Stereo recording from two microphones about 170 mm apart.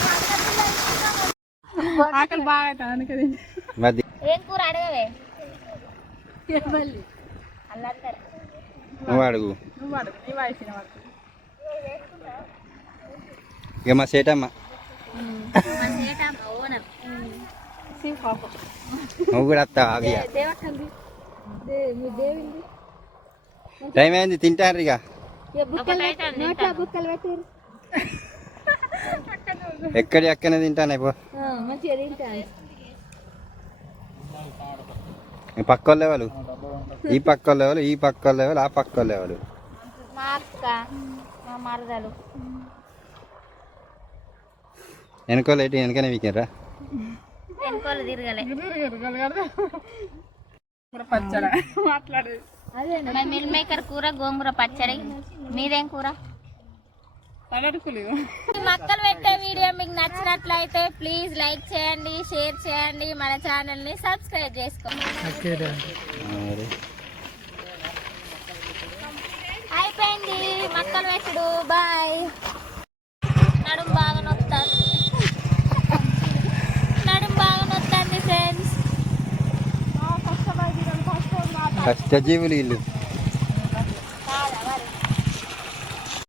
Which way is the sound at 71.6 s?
15° right (ahead or behind).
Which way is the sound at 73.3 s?
Centre (ahead or behind).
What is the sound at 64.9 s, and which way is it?
Speech, centre (ahead or behind).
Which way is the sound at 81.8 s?
10° left (ahead or behind).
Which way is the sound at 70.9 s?
25° right (ahead or behind).